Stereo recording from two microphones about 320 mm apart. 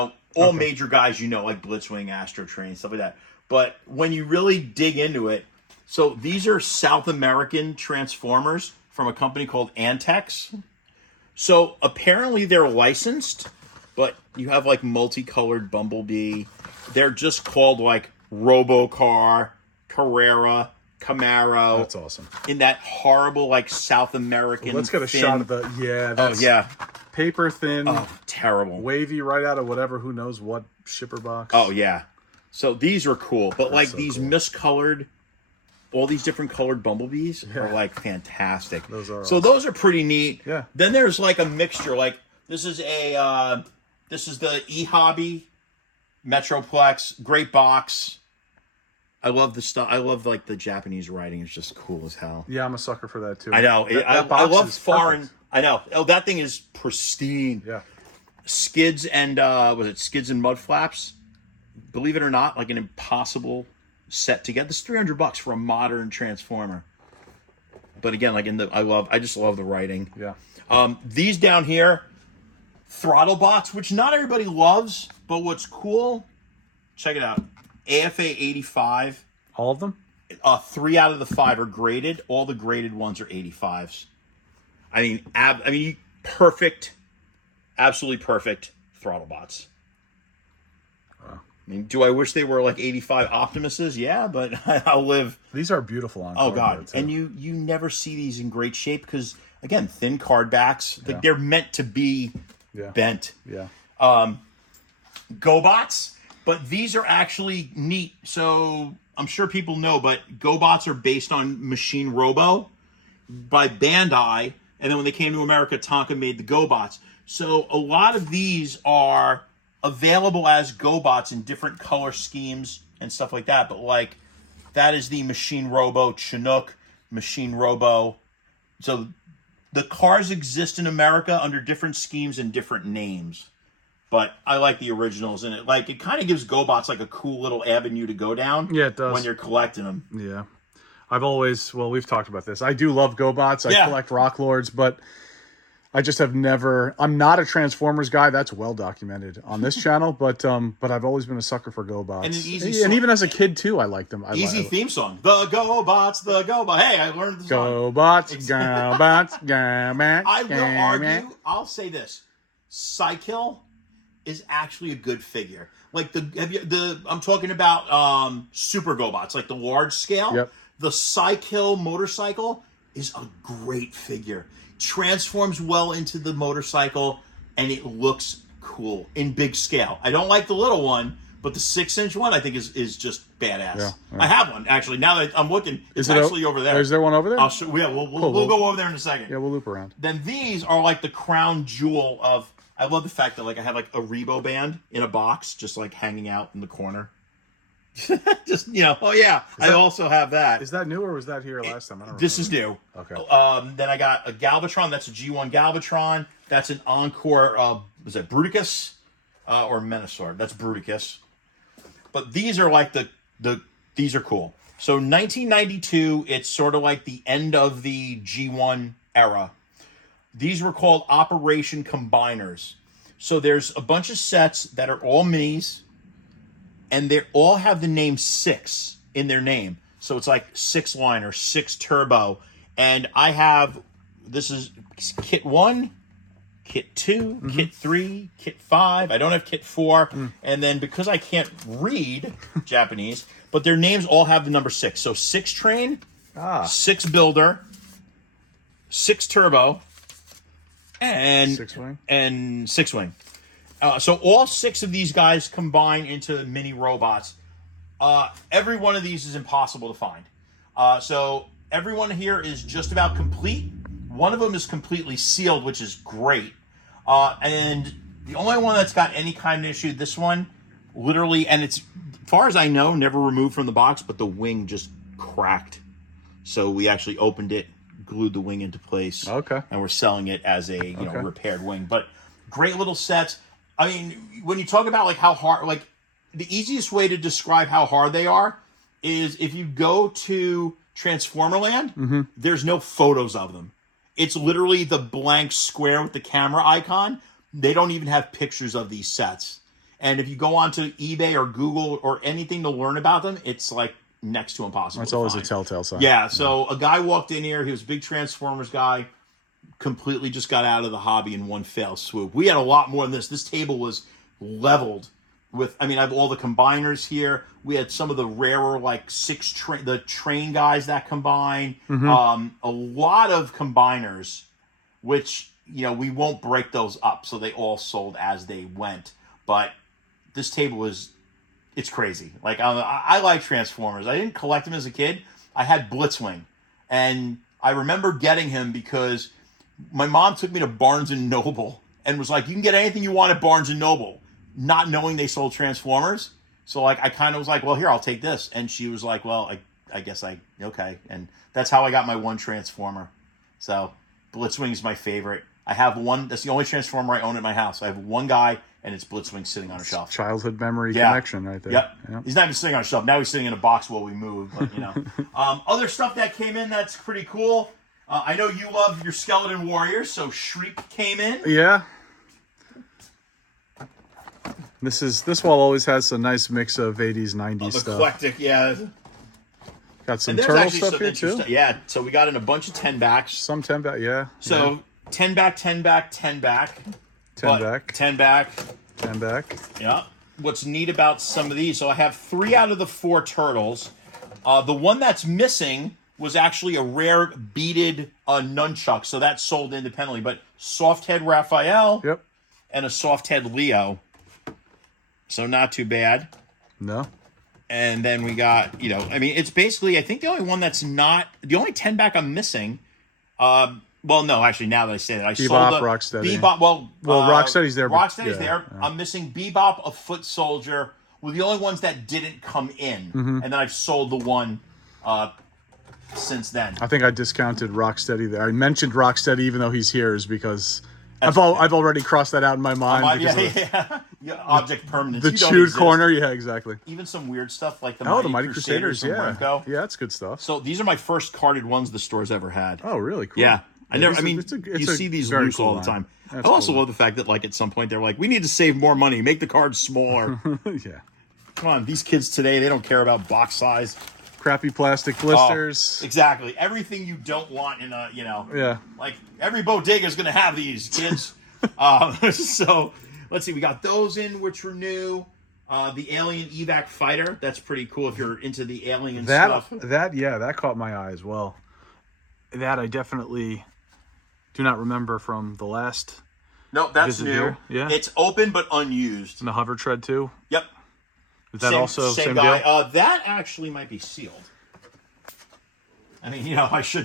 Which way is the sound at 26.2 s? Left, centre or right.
Left.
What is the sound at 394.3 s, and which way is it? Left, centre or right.
Speech, left.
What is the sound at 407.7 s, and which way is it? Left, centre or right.
Speech, left.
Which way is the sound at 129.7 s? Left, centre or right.
Left.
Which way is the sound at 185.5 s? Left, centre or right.
Centre.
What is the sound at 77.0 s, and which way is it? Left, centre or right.
Speech, left.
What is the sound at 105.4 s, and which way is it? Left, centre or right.
Speech, left.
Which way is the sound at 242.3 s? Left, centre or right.
Centre.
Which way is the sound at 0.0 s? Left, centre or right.
Left.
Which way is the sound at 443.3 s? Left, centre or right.
Left.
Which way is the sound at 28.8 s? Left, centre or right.
Centre.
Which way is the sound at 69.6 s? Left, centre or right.
Left.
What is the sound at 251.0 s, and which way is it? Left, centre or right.
Speech, left.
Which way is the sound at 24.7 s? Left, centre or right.
Centre.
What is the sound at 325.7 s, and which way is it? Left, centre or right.
Speech, centre.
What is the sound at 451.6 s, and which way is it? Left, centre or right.
Speech, left.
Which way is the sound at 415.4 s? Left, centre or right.
Centre.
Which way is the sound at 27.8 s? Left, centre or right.
Left.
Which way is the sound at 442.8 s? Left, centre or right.
Centre.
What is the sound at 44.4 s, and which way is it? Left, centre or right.
Speech, centre.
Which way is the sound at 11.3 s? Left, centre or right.
Left.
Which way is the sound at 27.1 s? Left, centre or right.
Centre.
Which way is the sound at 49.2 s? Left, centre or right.
Left.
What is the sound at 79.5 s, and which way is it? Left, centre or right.
Speech, centre.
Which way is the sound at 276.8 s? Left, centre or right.
Left.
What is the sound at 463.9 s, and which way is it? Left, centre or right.
A man's voice, left.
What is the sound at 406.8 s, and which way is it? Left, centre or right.
Speech, centre.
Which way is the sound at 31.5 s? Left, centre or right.
Left.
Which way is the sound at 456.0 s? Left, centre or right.
Left.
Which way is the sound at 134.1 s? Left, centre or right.
Left.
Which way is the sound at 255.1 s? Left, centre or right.
Left.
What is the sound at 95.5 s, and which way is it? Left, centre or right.
Speech, centre.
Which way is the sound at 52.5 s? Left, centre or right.
Centre.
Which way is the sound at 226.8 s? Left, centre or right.
Left.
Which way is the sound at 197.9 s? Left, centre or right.
Left.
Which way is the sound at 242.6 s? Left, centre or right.
Centre.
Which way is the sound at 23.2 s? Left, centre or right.
Left.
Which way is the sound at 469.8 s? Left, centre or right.
Centre.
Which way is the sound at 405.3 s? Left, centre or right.
Left.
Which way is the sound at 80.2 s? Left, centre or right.
Left.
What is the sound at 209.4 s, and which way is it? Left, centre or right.
Speech, left.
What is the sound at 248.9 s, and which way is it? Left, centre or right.
Speech, left.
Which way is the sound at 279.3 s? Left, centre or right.
Centre.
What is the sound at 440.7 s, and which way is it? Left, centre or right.
Speech, centre.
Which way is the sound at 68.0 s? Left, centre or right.
Left.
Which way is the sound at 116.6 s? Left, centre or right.
Left.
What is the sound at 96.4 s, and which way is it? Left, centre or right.
Speech, left.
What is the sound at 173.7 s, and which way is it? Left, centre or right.
Speech, centre.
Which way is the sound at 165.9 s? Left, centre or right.
Centre.